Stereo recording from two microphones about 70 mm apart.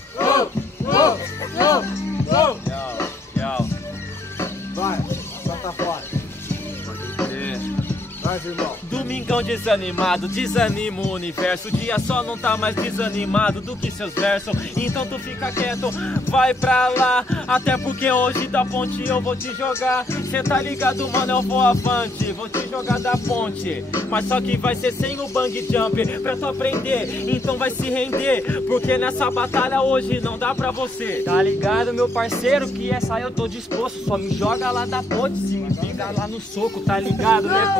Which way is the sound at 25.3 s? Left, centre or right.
Left.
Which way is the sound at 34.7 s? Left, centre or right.
Left.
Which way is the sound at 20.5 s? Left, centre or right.
Left.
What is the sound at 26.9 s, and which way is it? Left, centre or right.
Speech, left.